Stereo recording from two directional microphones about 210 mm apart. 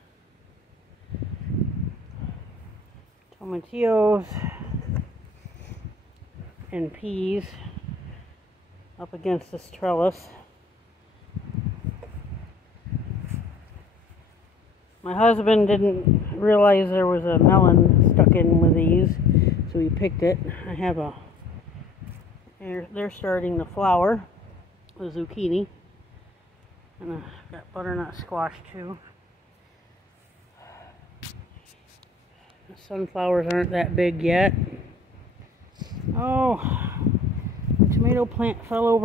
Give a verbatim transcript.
Tomatillos and peas up against this trellis. My husband didn't realize there was a melon stuck in with these, so he picked it. I have a, they're, they're starting to flower, the zucchini, and I've got butternut squash too. The sunflowers aren't that big yet. Oh, the tomato plant fell over.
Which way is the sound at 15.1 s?
5° left (ahead or behind).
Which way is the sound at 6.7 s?
5° right (ahead or behind).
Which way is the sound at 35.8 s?
15° right (ahead or behind).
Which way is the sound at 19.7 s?
15° left (ahead or behind).